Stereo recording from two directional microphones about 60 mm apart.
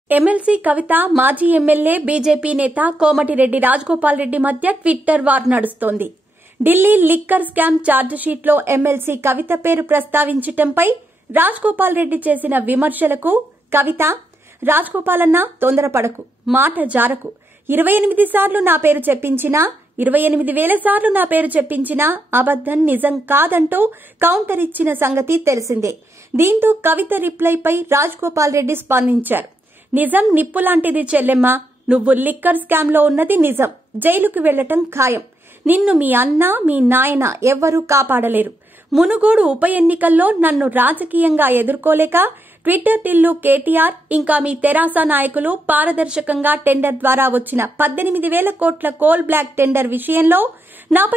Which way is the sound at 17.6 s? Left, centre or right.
Right.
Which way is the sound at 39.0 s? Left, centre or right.
Right.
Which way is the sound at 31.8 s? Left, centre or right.
Centre.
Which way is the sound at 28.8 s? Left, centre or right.
Right.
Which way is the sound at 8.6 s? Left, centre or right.
Right.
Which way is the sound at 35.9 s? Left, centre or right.
Right.